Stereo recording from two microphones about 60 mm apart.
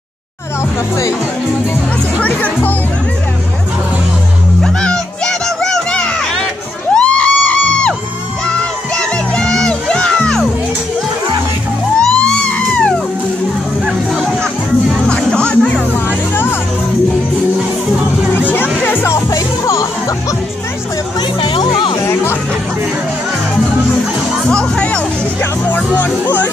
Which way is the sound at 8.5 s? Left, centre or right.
Centre.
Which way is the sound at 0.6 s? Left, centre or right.
Left.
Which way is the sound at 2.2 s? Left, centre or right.
Left.